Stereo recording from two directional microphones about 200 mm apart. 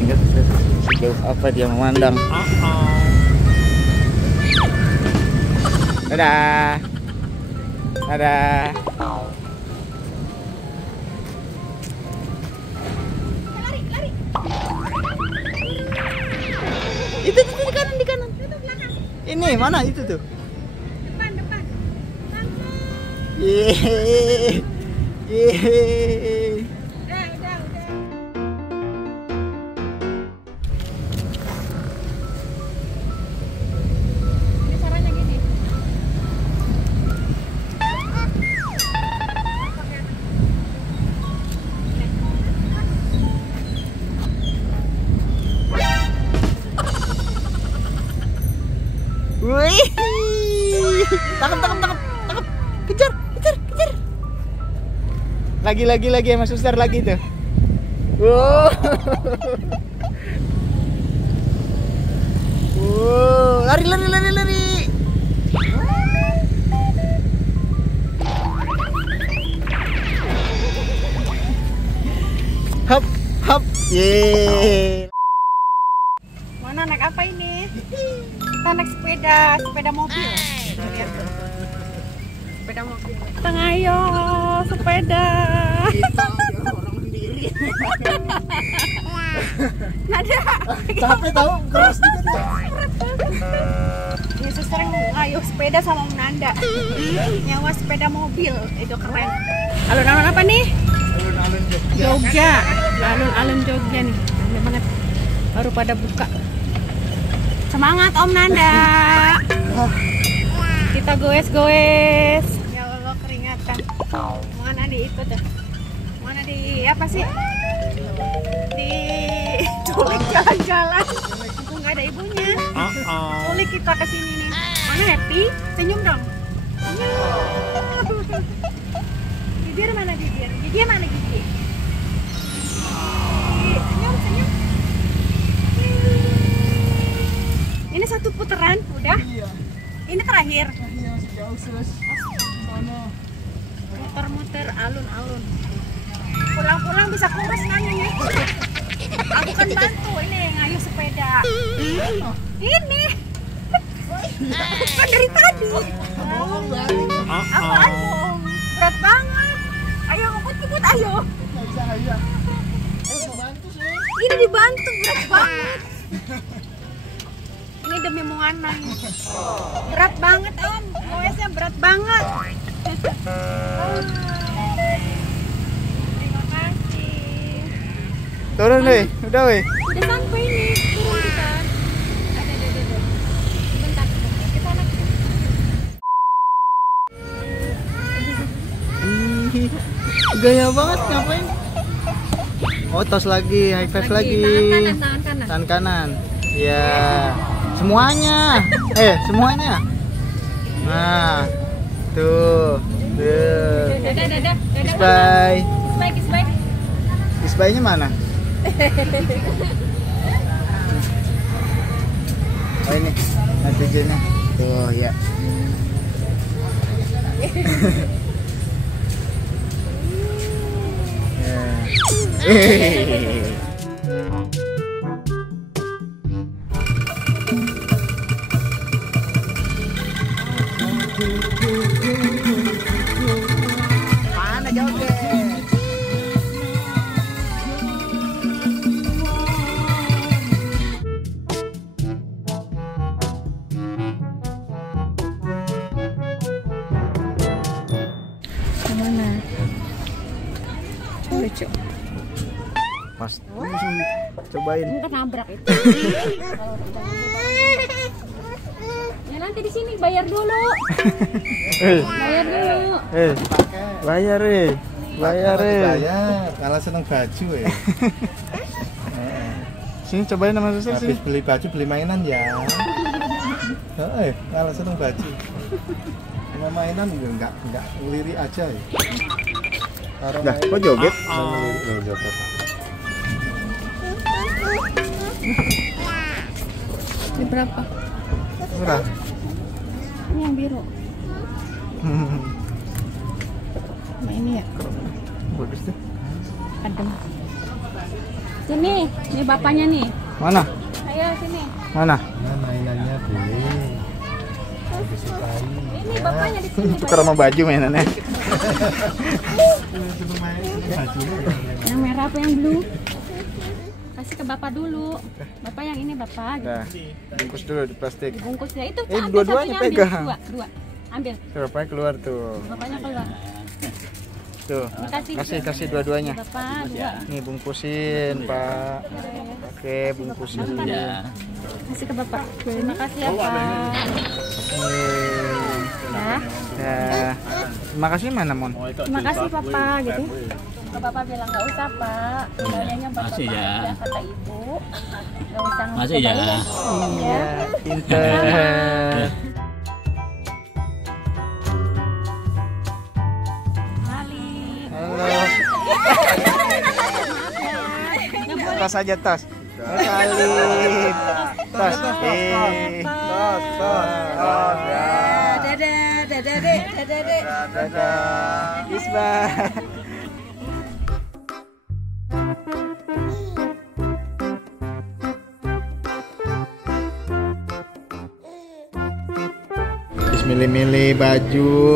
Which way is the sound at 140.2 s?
15° right (ahead or behind).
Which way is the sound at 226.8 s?
Centre (ahead or behind).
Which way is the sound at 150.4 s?
15° right (ahead or behind).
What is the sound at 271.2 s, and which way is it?
Speech, 35° right (ahead or behind).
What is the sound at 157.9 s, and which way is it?
Music, centre (ahead or behind).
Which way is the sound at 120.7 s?
15° right (ahead or behind).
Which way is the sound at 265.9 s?
30° right (ahead or behind).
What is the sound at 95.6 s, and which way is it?
Speech, 15° right (ahead or behind).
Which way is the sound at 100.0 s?
10° right (ahead or behind).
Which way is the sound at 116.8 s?
15° right (ahead or behind).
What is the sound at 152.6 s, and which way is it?
Speech, 20° right (ahead or behind).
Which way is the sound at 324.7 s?
5° right (ahead or behind).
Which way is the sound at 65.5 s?
Centre (ahead or behind).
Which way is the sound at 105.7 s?
15° right (ahead or behind).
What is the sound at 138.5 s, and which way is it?
Speech, 20° right (ahead or behind).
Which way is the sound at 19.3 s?
Centre (ahead or behind).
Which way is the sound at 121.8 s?
20° right (ahead or behind).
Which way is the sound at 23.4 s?
Centre (ahead or behind).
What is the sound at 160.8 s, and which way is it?
Speech, 15° right (ahead or behind).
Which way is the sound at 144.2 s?
15° right (ahead or behind).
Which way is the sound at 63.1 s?
Centre (ahead or behind).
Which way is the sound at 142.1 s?
Centre (ahead or behind).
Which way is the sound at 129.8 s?
20° right (ahead or behind).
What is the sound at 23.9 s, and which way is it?
Music, centre (ahead or behind).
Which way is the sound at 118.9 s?
5° right (ahead or behind).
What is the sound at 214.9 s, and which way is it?
Vehicle, 15° left (ahead or behind).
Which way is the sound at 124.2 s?
Centre (ahead or behind).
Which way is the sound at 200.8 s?
5° left (ahead or behind).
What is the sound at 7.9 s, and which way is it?
Speech, centre (ahead or behind).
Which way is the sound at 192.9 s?
10° left (ahead or behind).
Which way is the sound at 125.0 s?
15° right (ahead or behind).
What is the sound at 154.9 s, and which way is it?
Speech, 20° right (ahead or behind).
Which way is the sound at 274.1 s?
35° right (ahead or behind).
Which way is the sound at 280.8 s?
Centre (ahead or behind).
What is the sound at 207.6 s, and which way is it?
Speech, 15° left (ahead or behind).